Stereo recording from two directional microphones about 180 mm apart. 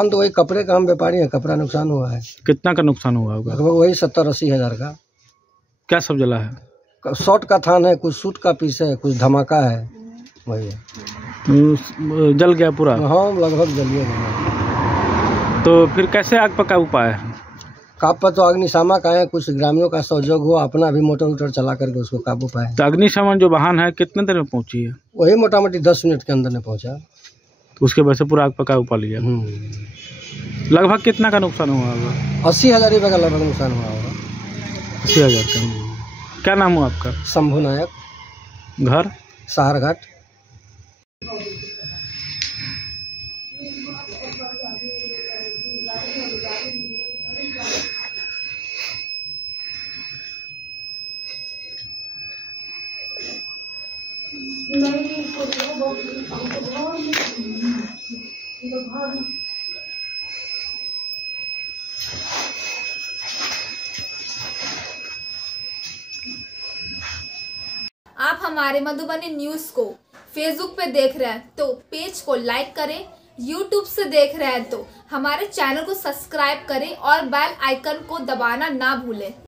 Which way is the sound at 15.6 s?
5° left (ahead or behind).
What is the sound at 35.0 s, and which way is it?
Speech, 10° left (ahead or behind).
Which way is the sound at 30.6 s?
10° left (ahead or behind).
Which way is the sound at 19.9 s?
10° left (ahead or behind).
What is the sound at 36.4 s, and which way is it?
Speech, 10° left (ahead or behind).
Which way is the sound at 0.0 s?
10° left (ahead or behind).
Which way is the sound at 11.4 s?
10° left (ahead or behind).